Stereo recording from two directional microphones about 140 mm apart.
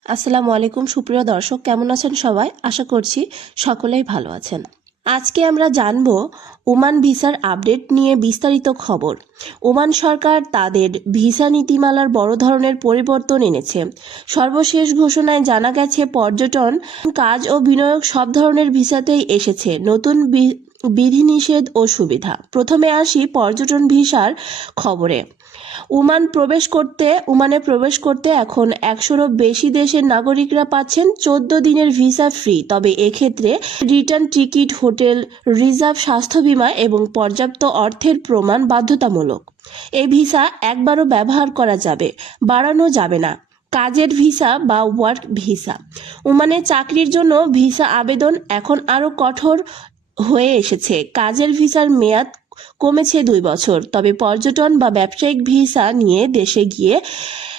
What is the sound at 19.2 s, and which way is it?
Speech, 40° right (ahead or behind).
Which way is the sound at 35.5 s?
25° right (ahead or behind).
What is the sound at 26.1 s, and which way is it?
Speech, 40° right (ahead or behind).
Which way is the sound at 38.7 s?
35° right (ahead or behind).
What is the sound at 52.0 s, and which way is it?
A woman's voice, 40° right (ahead or behind).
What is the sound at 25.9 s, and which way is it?
A woman's voice, 25° right (ahead or behind).